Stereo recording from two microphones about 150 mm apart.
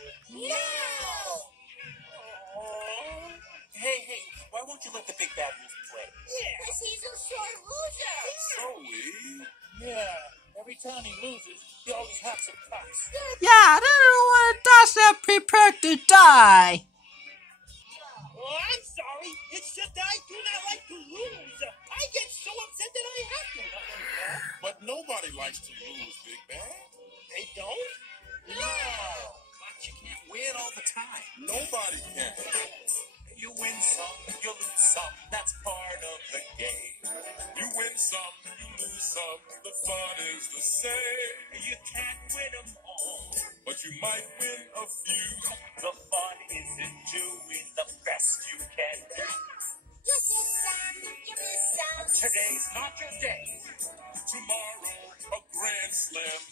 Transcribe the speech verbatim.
No! Oh. Hey, hey, why won't you let the big bad wolf play? Yeah, because he's a sore loser. Sorry. Yeah, every time he loses, he always has some cuts. Yeah, I don't want to dust that prepared to die. Oh, I'm sorry. It's just I do not like to lose. I get so upset that I have to. But nobody likes to lose, Big Bad. They don't? No. But you can't win all the time. Nobody can. You win some, you lose some. That's part of the game. You win some, you lose some. The fun is the same. You can't win them all, but you might win a few. The fun is in doing the best you can do. You get some, you miss some. Today's not your day. Tomorrow, a grand slam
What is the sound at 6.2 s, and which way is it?
Music, 60° right (ahead or behind).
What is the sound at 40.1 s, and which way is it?
Music, 65° right (ahead or behind).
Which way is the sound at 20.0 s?
5° left (ahead or behind).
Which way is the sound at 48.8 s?
10° left (ahead or behind).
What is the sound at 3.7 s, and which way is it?
Music, 10° left (ahead or behind).